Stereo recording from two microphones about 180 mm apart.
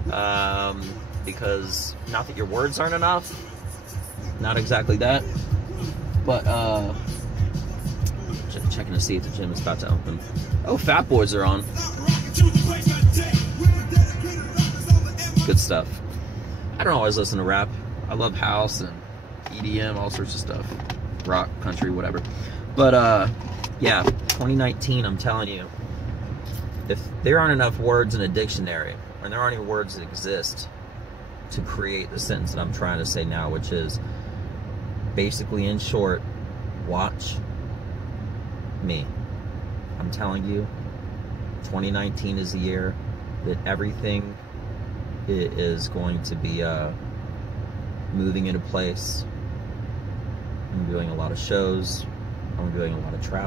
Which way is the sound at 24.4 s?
10° right (ahead or behind).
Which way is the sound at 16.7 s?
15° right (ahead or behind).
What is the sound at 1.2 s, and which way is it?
Speech, 15° right (ahead or behind).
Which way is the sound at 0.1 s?
15° right (ahead or behind).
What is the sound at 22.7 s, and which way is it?
A man's voice, centre (ahead or behind).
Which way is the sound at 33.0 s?
15° right (ahead or behind).